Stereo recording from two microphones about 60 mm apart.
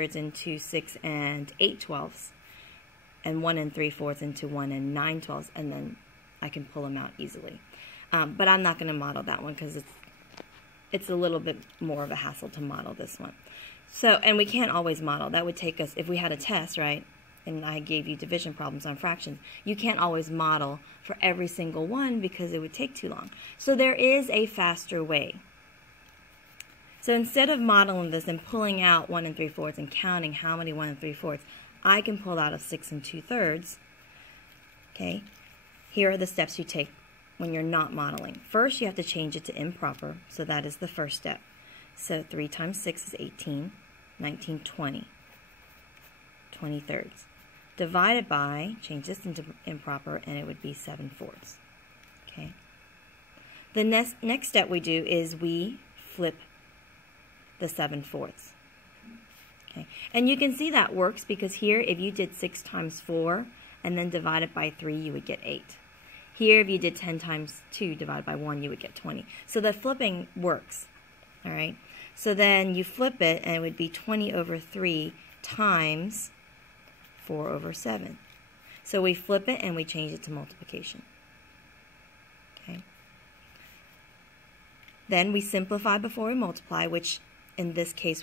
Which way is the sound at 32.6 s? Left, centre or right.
Left.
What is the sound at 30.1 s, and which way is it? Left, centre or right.
Speech, left.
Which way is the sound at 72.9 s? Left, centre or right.
Left.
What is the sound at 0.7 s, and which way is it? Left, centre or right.
A woman's voice, left.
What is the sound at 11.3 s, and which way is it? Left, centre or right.
Speech, left.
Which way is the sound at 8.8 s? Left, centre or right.
Left.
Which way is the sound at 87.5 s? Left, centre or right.
Left.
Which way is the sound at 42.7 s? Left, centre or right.
Left.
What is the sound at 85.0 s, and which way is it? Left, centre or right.
Speech, left.